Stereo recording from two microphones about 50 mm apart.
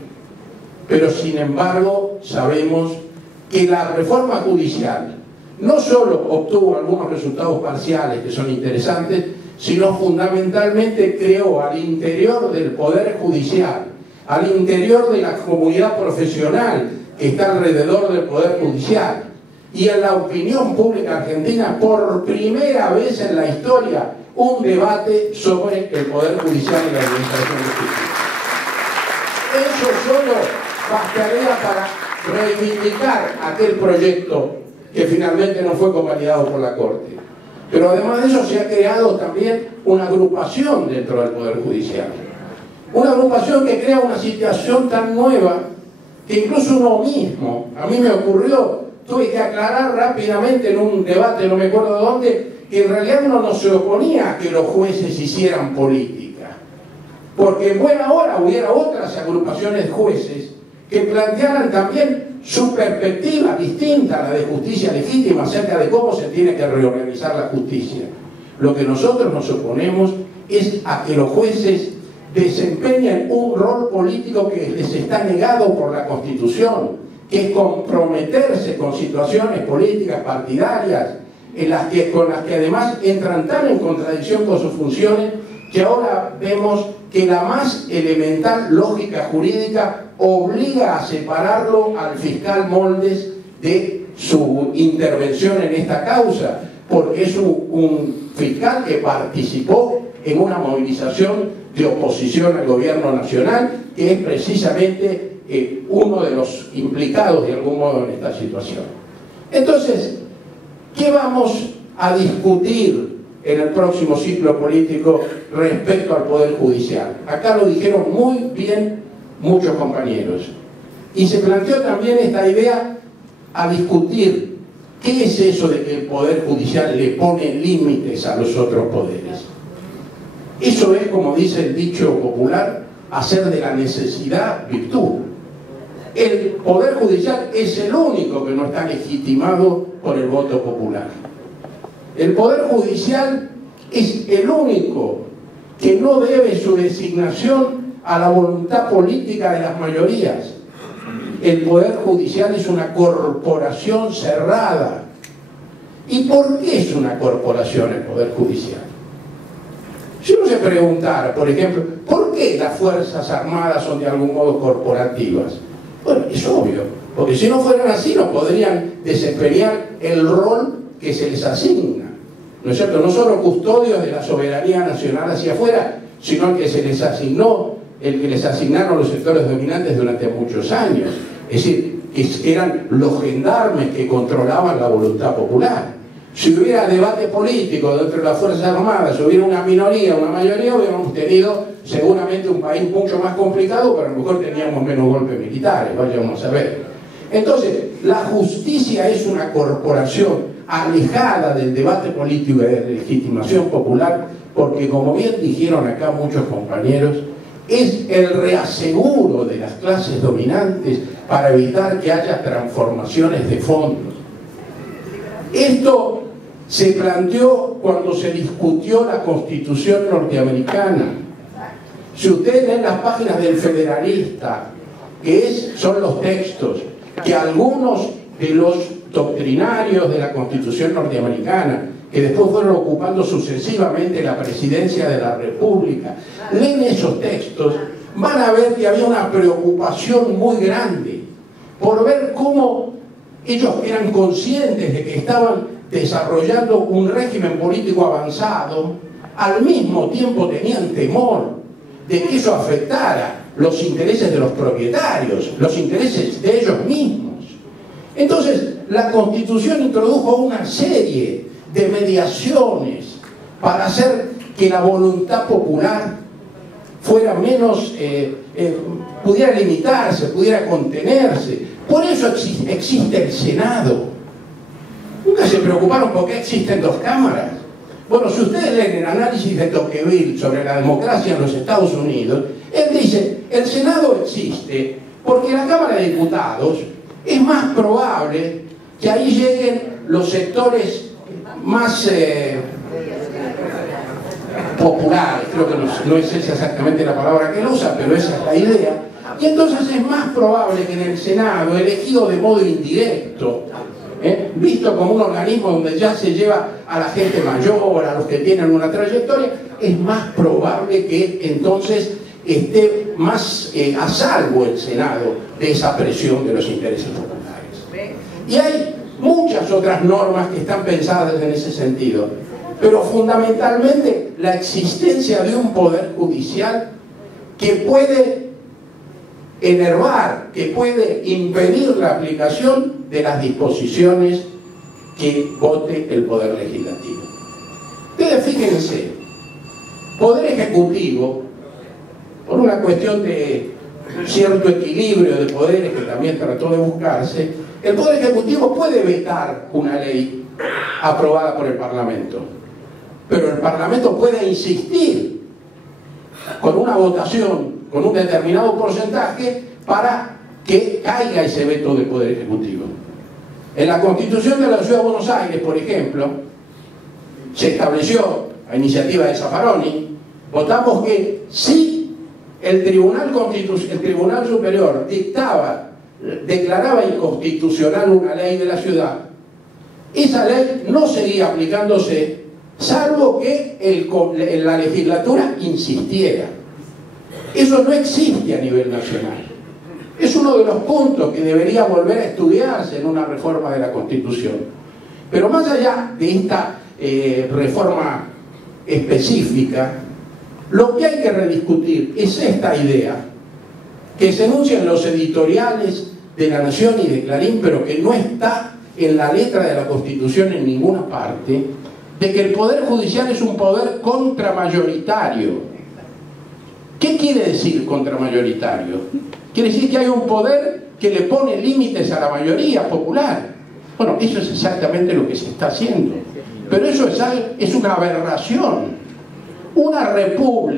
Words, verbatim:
Pero sin embargo sabemos que la reforma judicial no solo obtuvo algunos resultados parciales que son interesantes, sino fundamentalmente creó al interior del Poder Judicial, al interior de la comunidad profesional que está alrededor del Poder Judicial y en la opinión pública argentina, por primera vez en la historia, un debate sobre el Poder Judicial y la administración de justicia. Eso solo bastaría para reivindicar aquel proyecto que finalmente no fue convalidado por la Corte. Pero además de eso se ha creado también una agrupación dentro del Poder Judicial. Una agrupación que crea una situación tan nueva que incluso uno mismo, a mí me ocurrió, tuve que aclarar rápidamente en un debate, no me acuerdo de dónde, que en realidad uno no se oponía a que los jueces hicieran política. Porque en buena hora hubiera otras agrupaciones de jueces que plantearan también su perspectiva distinta a la de justicia legítima acerca de cómo se tiene que reorganizar la justicia. Lo que nosotros nos oponemos es a que los jueces desempeñen un rol político que les está negado por la Constitución, que es comprometerse con situaciones políticas partidarias en las que, con las que además entran tan en contradicción con sus funciones que ahora vemos que la más elemental lógica jurídica obliga a separarlo al fiscal Moldes de su intervención en esta causa, porque es un, un fiscal que participó en una movilización de oposición al gobierno nacional, que es precisamente eh, uno de los implicados de algún modo en esta situación. Entonces, ¿qué vamos a discutir en el próximo ciclo político respecto al Poder Judicial? Acá lo dijeron muy bien muchos compañeros. Y se planteó también esta idea a discutir qué es eso de que el Poder Judicial le pone límites a los otros poderes. Eso es, como dice el dicho popular, hacer de la necesidad virtud. El Poder Judicial es el único que no está legitimado por el voto popular. El Poder Judicial es el único que no debe su designación a la voluntad política de las mayorías. El Poder Judicial es una corporación cerrada. ¿Y por qué es una corporación el Poder Judicial? Si uno se preguntara, por ejemplo, ¿por qué las Fuerzas Armadas son de algún modo corporativas? Bueno, es obvio, porque si no fueran así no podrían desempeñar el rol que se les asigna, ¿no es cierto? No solo custodios de la soberanía nacional hacia afuera, sino el que se les asignó, el que les asignaron los sectores dominantes durante muchos años. Es decir, que eran los gendarmes que controlaban la voluntad popular. Si hubiera debate político dentro de las Fuerzas Armadas, si hubiera una minoría, una mayoría, hubiéramos tenido seguramente un país mucho más complicado, pero a lo mejor teníamos menos golpes militares, vayamos a ver. Entonces, la justicia es una corporación alejada del debate político y de la legitimación popular, porque como bien dijeron acá muchos compañeros, es el reaseguro de las clases dominantes para evitar que haya transformaciones de fondo. Esto se planteó cuando se discutió la Constitución norteamericana. Si ustedes leen las páginas del Federalista, que es, son los textos que algunos de los doctrinarios de la Constitución norteamericana, que después fueron ocupando sucesivamente la presidencia de la República, leen esos textos, van a ver que había una preocupación muy grande por ver cómo ellos eran conscientes de que estaban desarrollando un régimen político avanzado, al mismo tiempo tenían temor de que eso afectara los intereses de los propietarios, los intereses de ellos mismos. Entonces, la Constitución introdujo una serie de mediaciones para hacer que la voluntad popular fuera menos, eh, eh, pudiera limitarse, pudiera contenerse. Por eso existe, existe el Senado. Nunca se preocuparon por qué existen dos cámaras. Bueno, si ustedes leen el análisis de Tocqueville sobre la democracia en los Estados Unidos, él dice, el Senado existe porque la Cámara de Diputados es más probable que ahí lleguen los sectores más eh, populares, creo que no, no es esa exactamente la palabra que él usa, pero esa es la idea, y entonces es más probable que en el Senado, elegido de modo indirecto, ¿eh? visto como un organismo donde ya se lleva a la gente mayor, a los que tienen una trayectoria, es más probable que entonces esté más eh, a salvo el Senado de esa presión de los intereses populares. Y hay muchas otras normas que están pensadas en ese sentido, pero fundamentalmente la existencia de un poder judicial que puede enervar, que puede impedir la aplicación de las disposiciones que vote el Poder Legislativo. Ustedes fíjense, Poder Ejecutivo, por una cuestión de cierto equilibrio de poderes que también trató de buscarse, el Poder Ejecutivo puede vetar una ley aprobada por el Parlamento, pero el Parlamento puede insistir con una votación, con un determinado porcentaje, para que caiga ese veto del Poder Ejecutivo. En la Constitución de la Ciudad de Buenos Aires, por ejemplo, se estableció, a iniciativa de Zaffaroni, votamos que si el Tribunal, Constitu- el Tribunal Superior dictaba, declaraba inconstitucional una ley de la ciudad, esa ley no seguía aplicándose, salvo que el, la legislatura insistiera. Eso no existe a nivel nacional. Es uno de los puntos que debería volver a estudiarse en una reforma de la Constitución. Pero más allá de esta eh, reforma específica, lo que hay que rediscutir es esta idea que se enuncia en los editoriales de La Nación y de Clarín, pero que no está en la letra de la Constitución en ninguna parte, de que el Poder Judicial es un poder contramayoritario. ¿Qué quiere decir contramayoritario? Quiere decir que hay un poder que le pone límites a la mayoría popular. Bueno, eso es exactamente lo que se está haciendo. Pero eso es, es una aberración. Una república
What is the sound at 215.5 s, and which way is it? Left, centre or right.
A man's voice, centre.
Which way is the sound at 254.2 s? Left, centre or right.
Centre.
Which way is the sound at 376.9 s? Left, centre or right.
Centre.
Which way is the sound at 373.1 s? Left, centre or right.
Centre.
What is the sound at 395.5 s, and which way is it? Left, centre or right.
Speech, centre.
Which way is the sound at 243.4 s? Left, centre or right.
Right.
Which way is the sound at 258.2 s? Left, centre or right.
Right.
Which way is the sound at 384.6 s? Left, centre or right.
Centre.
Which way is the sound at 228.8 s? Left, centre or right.
Right.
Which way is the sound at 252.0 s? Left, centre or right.
Right.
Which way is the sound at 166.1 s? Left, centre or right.
Centre.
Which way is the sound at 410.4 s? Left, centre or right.
Right.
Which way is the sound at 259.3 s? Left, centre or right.
Right.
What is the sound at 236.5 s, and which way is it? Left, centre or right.
A woman's voice, centre.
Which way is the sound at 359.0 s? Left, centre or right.
Centre.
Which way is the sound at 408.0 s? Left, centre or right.
Centre.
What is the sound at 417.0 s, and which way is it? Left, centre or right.
A man's voice, right.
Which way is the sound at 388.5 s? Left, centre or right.
Right.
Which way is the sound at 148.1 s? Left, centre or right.
Centre.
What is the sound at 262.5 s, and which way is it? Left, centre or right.
Speech, centre.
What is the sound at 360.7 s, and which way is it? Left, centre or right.
A man's voice, right.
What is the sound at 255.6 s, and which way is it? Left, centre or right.
A man's voice, right.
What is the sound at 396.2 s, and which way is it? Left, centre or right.
Speech, right.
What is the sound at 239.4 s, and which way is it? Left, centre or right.
Speech, centre.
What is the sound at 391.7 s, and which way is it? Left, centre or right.
Speech, centre.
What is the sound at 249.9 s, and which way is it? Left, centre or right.
A man's voice, right.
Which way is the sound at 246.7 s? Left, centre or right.
Centre.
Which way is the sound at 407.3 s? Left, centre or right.
Centre.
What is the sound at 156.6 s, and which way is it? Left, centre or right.
Speech, right.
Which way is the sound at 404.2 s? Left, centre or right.
Centre.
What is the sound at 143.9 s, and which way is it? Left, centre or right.
A man's voice, centre.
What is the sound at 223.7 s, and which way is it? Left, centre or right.
A man's voice, right.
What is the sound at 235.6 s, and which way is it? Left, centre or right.
A man's voice, right.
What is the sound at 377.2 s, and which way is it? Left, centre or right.
A man's voice, right.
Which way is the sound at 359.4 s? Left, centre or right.
Centre.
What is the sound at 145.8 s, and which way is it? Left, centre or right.
Speech, right.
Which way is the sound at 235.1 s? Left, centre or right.
Centre.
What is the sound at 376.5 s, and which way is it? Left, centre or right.
Speech, centre.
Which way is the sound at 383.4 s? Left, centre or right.
Right.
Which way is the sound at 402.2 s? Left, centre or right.
Centre.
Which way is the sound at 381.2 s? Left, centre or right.
Right.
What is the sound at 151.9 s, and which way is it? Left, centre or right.
Speech, right.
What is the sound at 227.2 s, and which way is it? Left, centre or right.
Speech, centre.